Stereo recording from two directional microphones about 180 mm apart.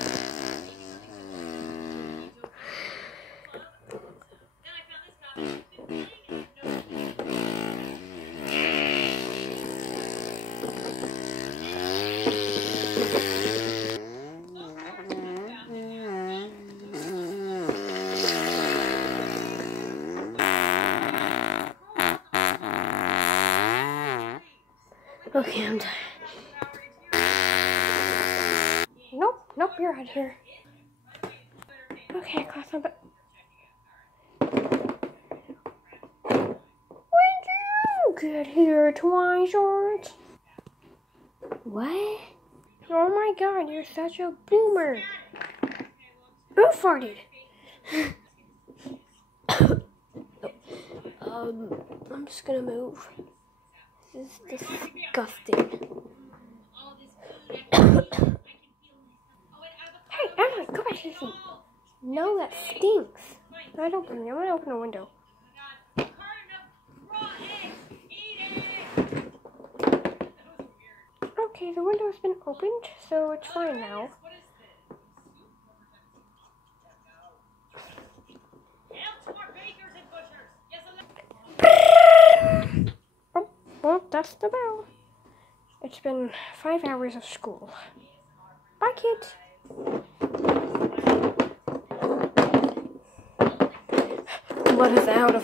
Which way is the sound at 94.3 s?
5° right (ahead or behind).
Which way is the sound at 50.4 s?
5° right (ahead or behind).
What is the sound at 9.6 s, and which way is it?
Vehicle, 45° left (ahead or behind).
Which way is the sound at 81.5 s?
5° right (ahead or behind).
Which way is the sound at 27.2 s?
85° left.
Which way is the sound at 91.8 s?
10° left (ahead or behind).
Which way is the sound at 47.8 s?
5° right (ahead or behind).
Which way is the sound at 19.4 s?
15° left (ahead or behind).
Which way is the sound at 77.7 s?
20° right (ahead or behind).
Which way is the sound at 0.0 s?
45° left (ahead or behind).